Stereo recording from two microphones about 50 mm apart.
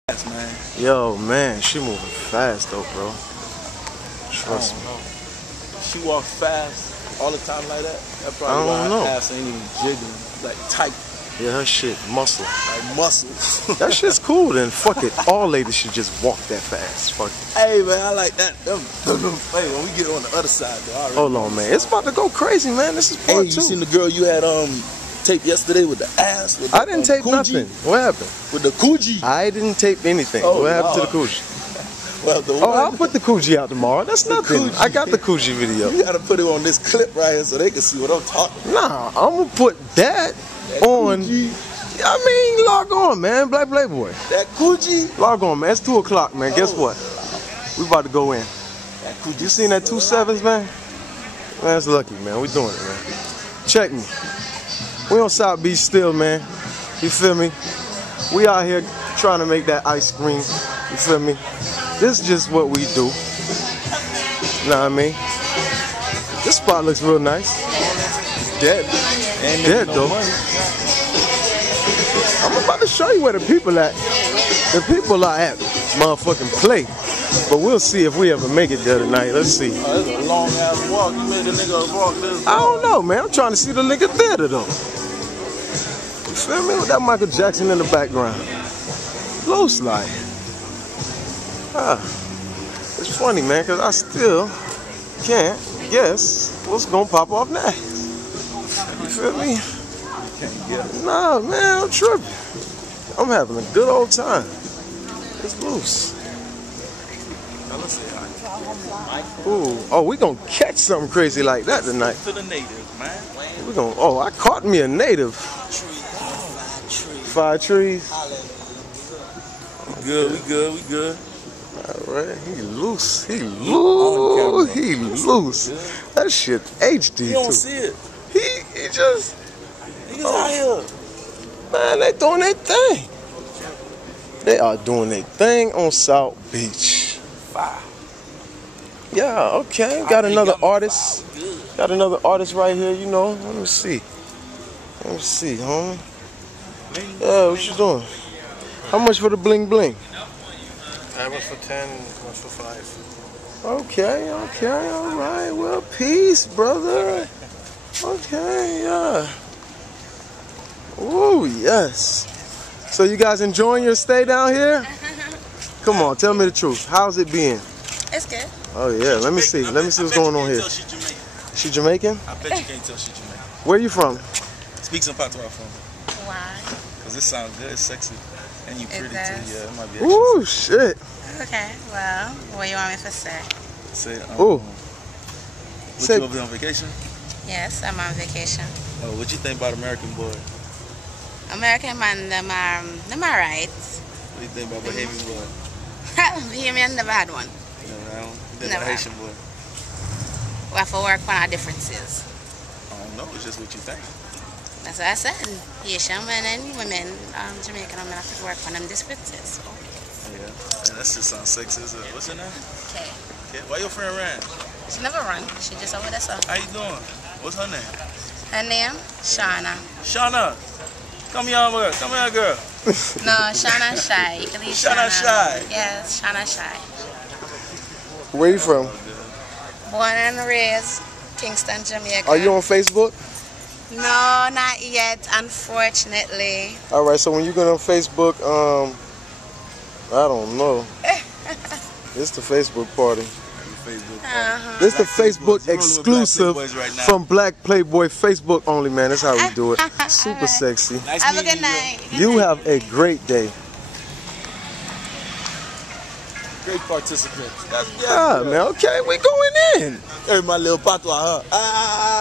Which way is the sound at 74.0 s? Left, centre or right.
Left.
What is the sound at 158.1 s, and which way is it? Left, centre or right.
Speech, left.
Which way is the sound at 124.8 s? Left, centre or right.
Centre.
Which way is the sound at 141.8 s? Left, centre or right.
Right.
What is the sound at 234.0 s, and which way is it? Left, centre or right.
Speech, centre.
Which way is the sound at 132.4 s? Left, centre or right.
Centre.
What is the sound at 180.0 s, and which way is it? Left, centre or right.
Speech, left.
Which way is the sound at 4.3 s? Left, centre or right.
Left.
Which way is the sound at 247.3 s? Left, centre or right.
Left.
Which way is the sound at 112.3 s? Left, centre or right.
Centre.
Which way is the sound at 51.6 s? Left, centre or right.
Left.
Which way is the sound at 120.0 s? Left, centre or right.
Right.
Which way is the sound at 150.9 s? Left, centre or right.
Left.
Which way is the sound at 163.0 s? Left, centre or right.
Centre.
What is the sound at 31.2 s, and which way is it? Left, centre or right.
Speech, left.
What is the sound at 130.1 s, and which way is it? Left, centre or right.
Speech, right.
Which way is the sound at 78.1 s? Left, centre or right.
Left.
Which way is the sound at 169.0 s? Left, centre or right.
Centre.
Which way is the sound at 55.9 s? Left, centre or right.
Left.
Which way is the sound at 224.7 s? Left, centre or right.
Centre.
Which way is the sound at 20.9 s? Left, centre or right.
Left.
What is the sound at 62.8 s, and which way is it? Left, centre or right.
Music, centre.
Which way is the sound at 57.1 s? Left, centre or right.
Left.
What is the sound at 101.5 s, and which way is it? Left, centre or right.
Speech, centre.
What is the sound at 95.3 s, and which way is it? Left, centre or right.
A woman's voice, left.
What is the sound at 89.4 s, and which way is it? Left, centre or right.
Speech, left.